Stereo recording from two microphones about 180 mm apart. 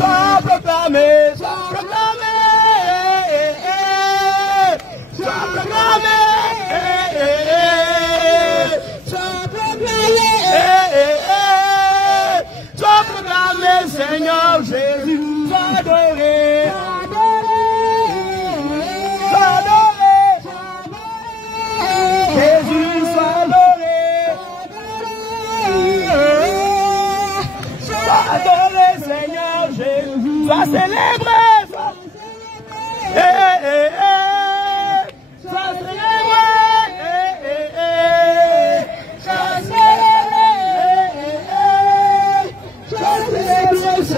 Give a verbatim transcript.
Sois proclamé, sois proclamé, sois proclamé, sois proclamé, sois proclamé, Seigneur Jésus, sois adoré, sois adoré, Jésus, sois adoré, sois adoré, Seigneur Jésus, sois célébré, sois célébré, sois célébré, sois célébré, sois célébré.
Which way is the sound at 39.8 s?
10° left (ahead or behind).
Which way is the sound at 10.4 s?
15° left (ahead or behind).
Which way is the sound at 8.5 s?
25° left (ahead or behind).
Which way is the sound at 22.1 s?
Centre (ahead or behind).